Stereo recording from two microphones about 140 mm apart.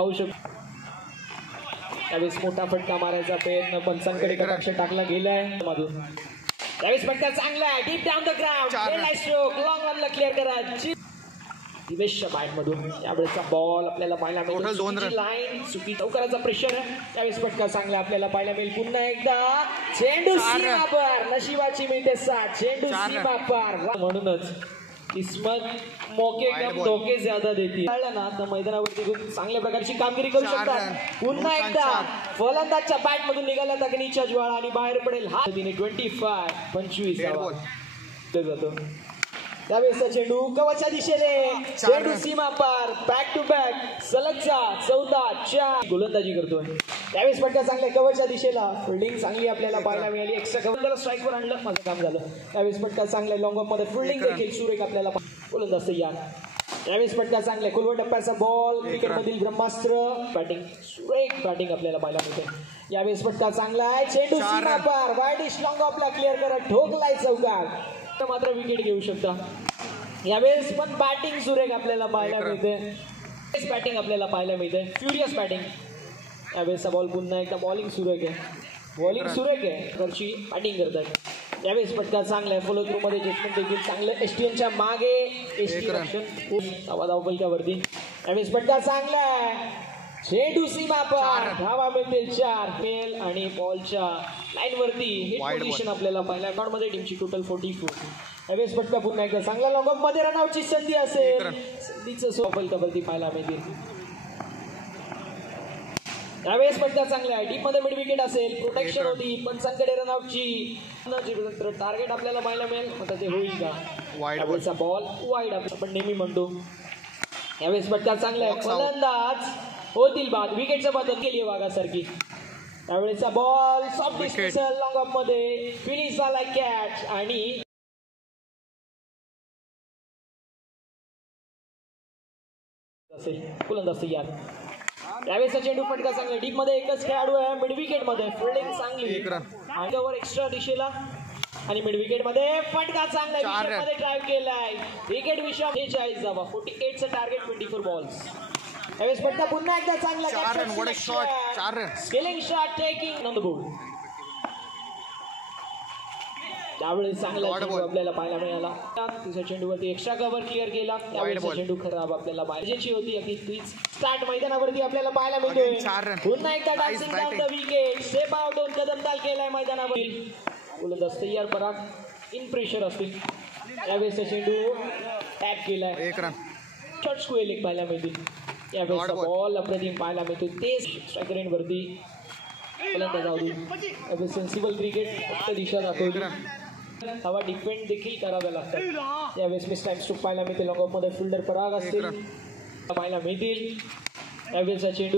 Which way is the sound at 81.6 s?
50° right (ahead or behind).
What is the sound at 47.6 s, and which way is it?
A man's voice, 45° right (ahead or behind).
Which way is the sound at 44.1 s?
60° right (ahead or behind).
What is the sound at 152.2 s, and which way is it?
A woman's voice, 55° right (ahead or behind).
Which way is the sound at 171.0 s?
45° right (ahead or behind).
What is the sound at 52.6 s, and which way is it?
A man's voice, 45° right (ahead or behind).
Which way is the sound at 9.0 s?
45° right (ahead or behind).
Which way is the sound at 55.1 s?
50° right (ahead or behind).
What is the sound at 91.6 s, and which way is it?
A man's voice, 60° right (ahead or behind).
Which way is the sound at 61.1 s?
55° right (ahead or behind).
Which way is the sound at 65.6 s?
45° right (ahead or behind).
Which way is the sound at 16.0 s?
50° right (ahead or behind).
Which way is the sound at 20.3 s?
15° right (ahead or behind).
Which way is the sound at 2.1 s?
50° right (ahead or behind).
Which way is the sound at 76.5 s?
50° right (ahead or behind).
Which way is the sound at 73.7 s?
55° right (ahead or behind).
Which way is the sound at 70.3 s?
50° right (ahead or behind).